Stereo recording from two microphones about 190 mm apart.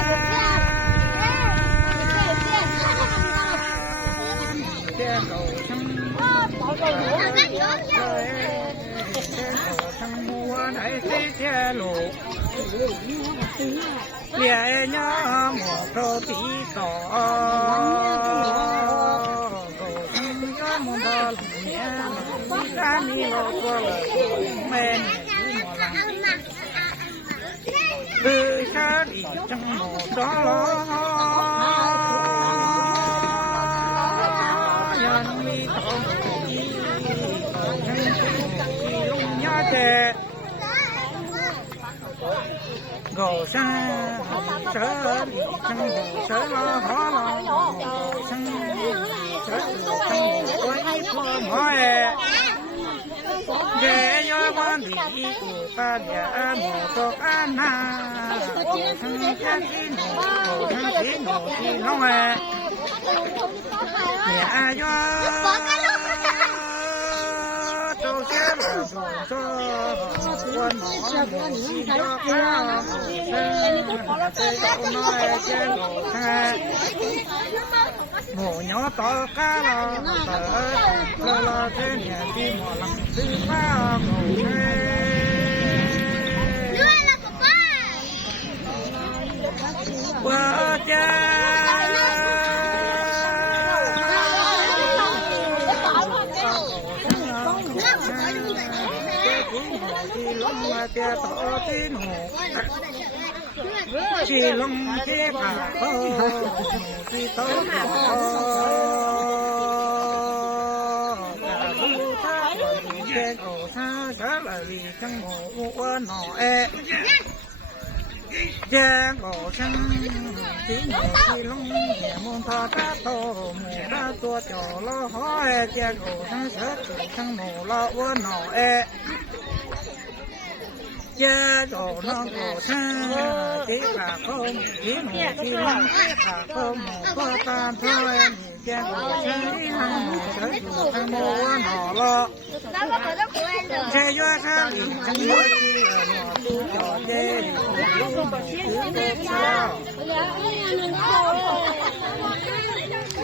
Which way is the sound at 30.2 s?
10° left (ahead or behind).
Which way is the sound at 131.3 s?
15° left (ahead or behind).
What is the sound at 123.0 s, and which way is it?
Speech, 15° left (ahead or behind).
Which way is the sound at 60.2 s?
20° right (ahead or behind).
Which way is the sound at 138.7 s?
20° left (ahead or behind).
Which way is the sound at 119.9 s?
55° right (ahead or behind).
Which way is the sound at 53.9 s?
10° left (ahead or behind).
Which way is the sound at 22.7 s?
10° left (ahead or behind).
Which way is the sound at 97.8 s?
55° left (ahead or behind).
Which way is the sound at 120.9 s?
30° left (ahead or behind).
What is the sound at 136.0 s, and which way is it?
A child's voice, 40° right (ahead or behind).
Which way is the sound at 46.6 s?
10° left (ahead or behind).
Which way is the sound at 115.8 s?
15° left (ahead or behind).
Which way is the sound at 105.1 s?
15° left (ahead or behind).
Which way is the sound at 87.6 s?
60° left (ahead or behind).